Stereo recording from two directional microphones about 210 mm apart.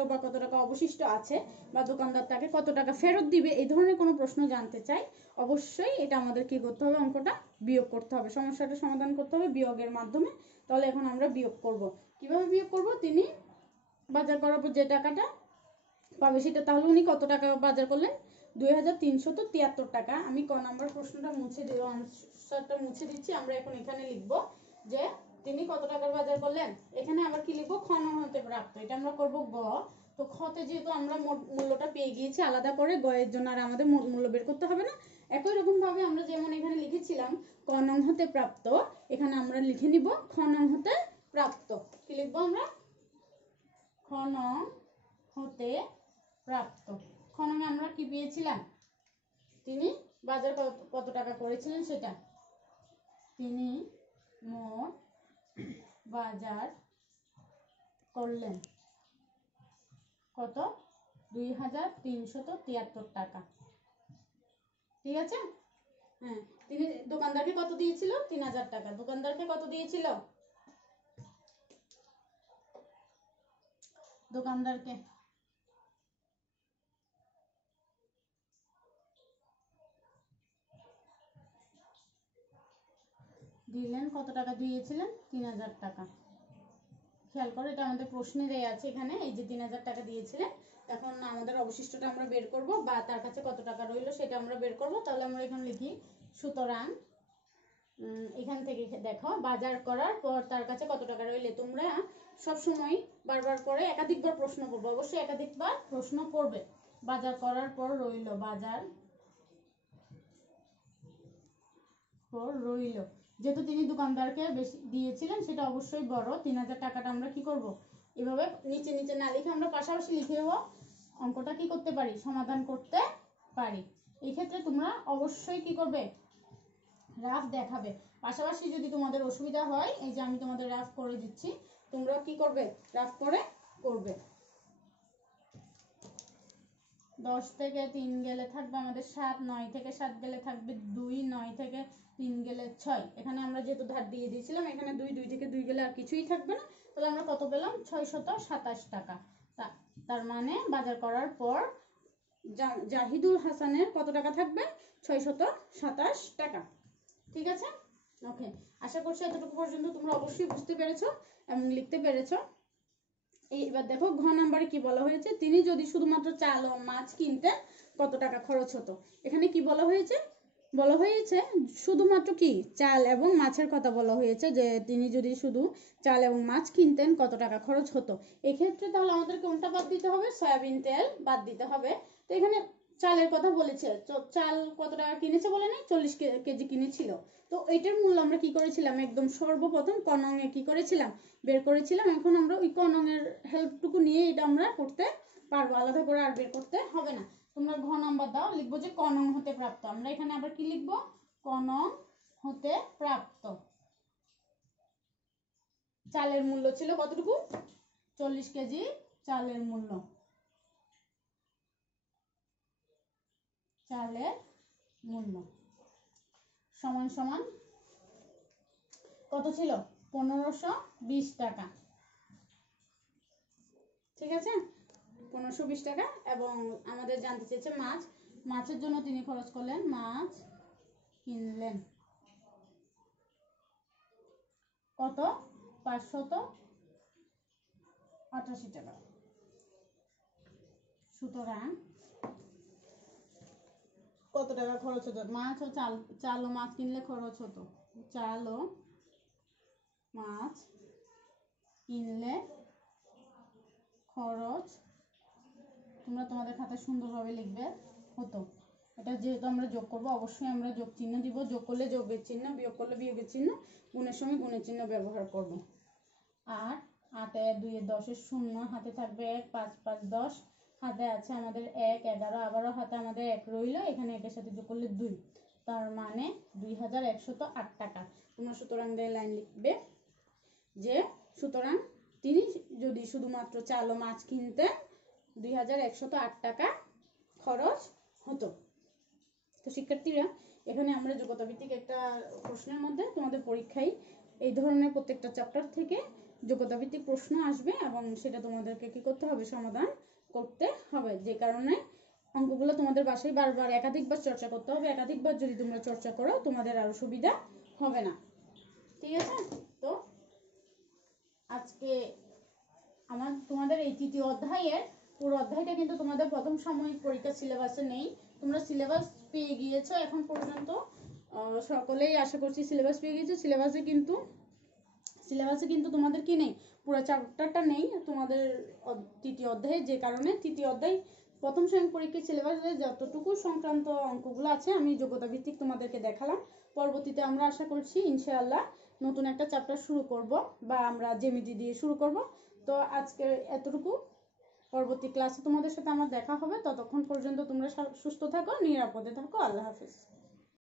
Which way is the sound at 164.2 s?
50° right (ahead or behind).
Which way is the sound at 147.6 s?
15° right (ahead or behind).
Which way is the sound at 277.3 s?
25° right (ahead or behind).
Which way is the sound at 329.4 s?
20° right (ahead or behind).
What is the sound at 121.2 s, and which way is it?
A woman's voice, 15° right (ahead or behind).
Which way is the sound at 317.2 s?
20° right (ahead or behind).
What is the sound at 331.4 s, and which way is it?
A woman's voice, 20° right (ahead or behind).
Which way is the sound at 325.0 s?
30° right (ahead or behind).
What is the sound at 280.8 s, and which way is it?
A woman's voice, 50° right (ahead or behind).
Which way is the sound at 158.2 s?
20° right (ahead or behind).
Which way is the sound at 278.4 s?
50° right (ahead or behind).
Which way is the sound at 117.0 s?
15° right (ahead or behind).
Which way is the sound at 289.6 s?
50° right (ahead or behind).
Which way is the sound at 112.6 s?
10° right (ahead or behind).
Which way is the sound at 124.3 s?
15° right (ahead or behind).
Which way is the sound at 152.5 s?
50° right (ahead or behind).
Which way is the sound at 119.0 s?
45° right (ahead or behind).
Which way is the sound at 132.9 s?
50° right (ahead or behind).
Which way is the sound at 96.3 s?
20° right (ahead or behind).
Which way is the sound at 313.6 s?
10° right (ahead or behind).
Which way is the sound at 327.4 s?
15° right (ahead or behind).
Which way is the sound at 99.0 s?
20° right (ahead or behind).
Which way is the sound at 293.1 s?
45° right (ahead or behind).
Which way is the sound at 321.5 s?
40° right (ahead or behind).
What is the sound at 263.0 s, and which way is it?
Speech, 55° right (ahead or behind).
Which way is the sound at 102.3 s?
45° right (ahead or behind).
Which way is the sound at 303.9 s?
50° right (ahead or behind).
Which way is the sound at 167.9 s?
50° right (ahead or behind).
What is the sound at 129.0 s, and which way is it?
A woman's voice, 20° right (ahead or behind).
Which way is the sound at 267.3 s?
15° right (ahead or behind).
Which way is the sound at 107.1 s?
15° right (ahead or behind).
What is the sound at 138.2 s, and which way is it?
A woman's voice, 20° right (ahead or behind).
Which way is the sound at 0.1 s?
45° right (ahead or behind).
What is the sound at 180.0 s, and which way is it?
A woman's voice, 40° right (ahead or behind).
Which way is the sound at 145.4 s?
50° right (ahead or behind).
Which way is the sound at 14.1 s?
50° right (ahead or behind).